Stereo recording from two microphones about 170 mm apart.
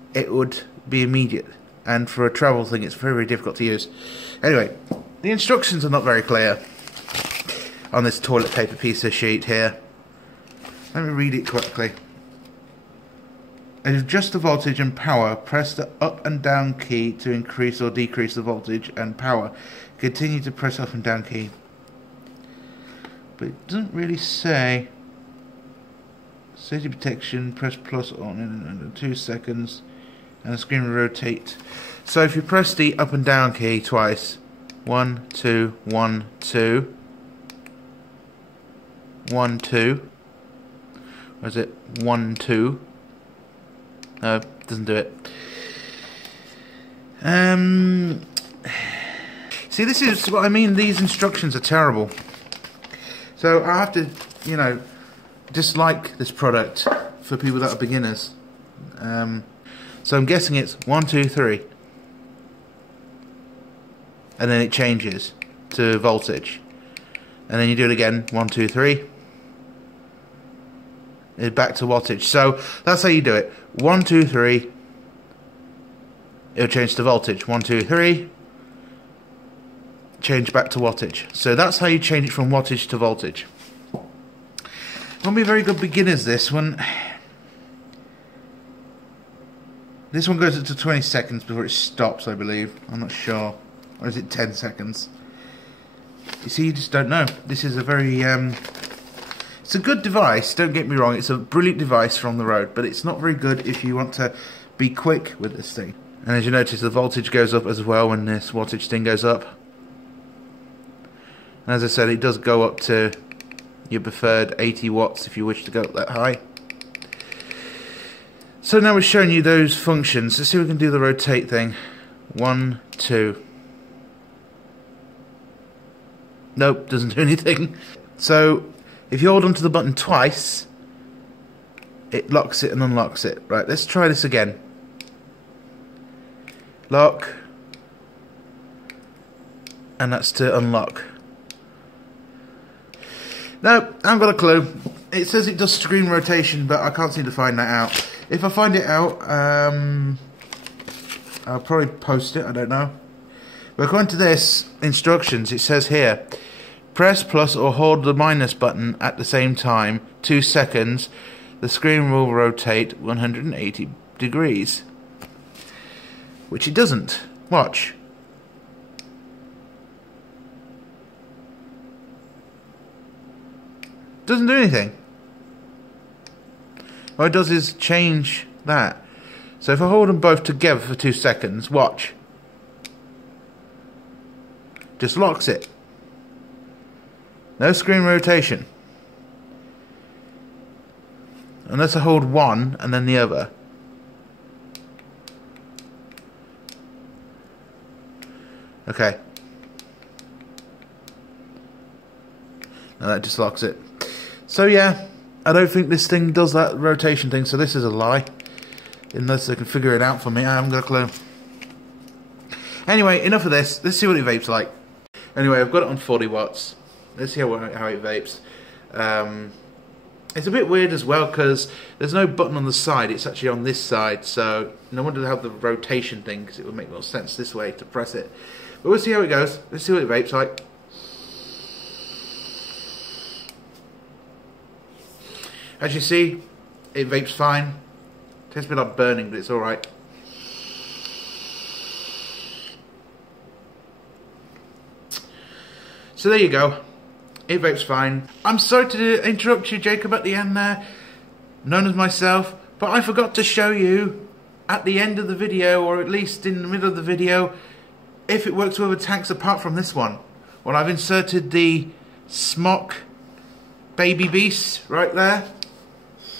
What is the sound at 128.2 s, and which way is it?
A man's voice, 20° left (ahead or behind).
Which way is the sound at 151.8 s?
30° left (ahead or behind).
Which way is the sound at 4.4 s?
15° left (ahead or behind).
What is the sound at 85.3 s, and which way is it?
Speech, 15° left (ahead or behind).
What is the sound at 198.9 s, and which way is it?
Speech, 15° left (ahead or behind).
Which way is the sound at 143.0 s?
15° left (ahead or behind).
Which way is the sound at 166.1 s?
20° left (ahead or behind).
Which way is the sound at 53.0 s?
20° left (ahead or behind).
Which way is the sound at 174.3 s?
15° left (ahead or behind).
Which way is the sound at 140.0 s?
15° left (ahead or behind).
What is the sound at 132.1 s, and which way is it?
A man's voice, 15° left (ahead or behind).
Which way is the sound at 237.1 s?
10° left (ahead or behind).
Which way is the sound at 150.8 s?
25° left (ahead or behind).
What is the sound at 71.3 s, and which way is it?
Speech, 15° left (ahead or behind).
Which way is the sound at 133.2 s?
20° left (ahead or behind).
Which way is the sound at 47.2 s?
5° left (ahead or behind).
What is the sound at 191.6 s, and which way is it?
Speech, 15° left (ahead or behind).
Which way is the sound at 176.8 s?
15° left (ahead or behind).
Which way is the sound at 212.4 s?
20° left (ahead or behind).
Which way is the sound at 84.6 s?
15° left (ahead or behind).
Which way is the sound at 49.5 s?
15° left (ahead or behind).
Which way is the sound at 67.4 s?
10° left (ahead or behind).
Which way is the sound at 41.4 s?
10° left (ahead or behind).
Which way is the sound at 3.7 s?
30° left (ahead or behind).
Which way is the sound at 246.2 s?
5° left (ahead or behind).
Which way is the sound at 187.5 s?
15° left (ahead or behind).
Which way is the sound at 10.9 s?
15° left (ahead or behind).